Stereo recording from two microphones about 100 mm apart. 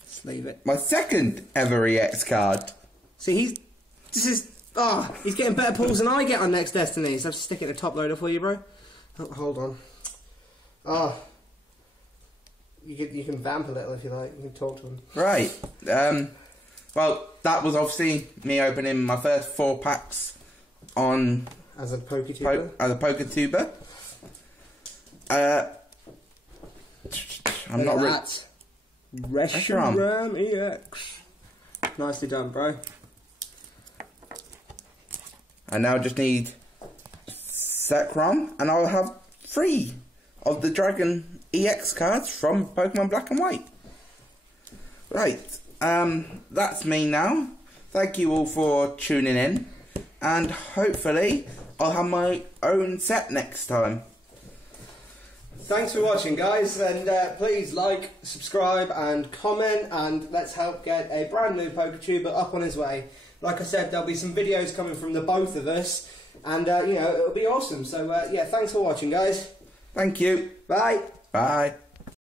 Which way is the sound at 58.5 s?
40° left (ahead or behind).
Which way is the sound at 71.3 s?
10° right (ahead or behind).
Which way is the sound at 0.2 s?
45° left (ahead or behind).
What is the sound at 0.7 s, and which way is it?
Speech, 20° left (ahead or behind).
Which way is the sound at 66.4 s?
55° left (ahead or behind).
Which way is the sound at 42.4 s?
5° left (ahead or behind).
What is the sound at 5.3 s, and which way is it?
Speech, 45° left (ahead or behind).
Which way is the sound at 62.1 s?
45° left (ahead or behind).